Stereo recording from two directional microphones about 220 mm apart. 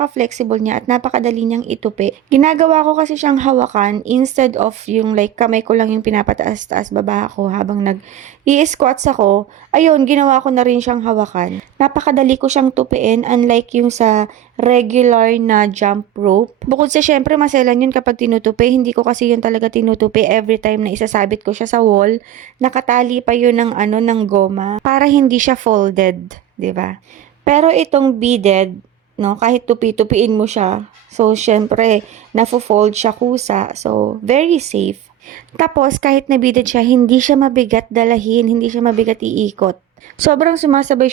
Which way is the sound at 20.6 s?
35° right (ahead or behind).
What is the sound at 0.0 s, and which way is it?
A woman's voice, 30° right (ahead or behind).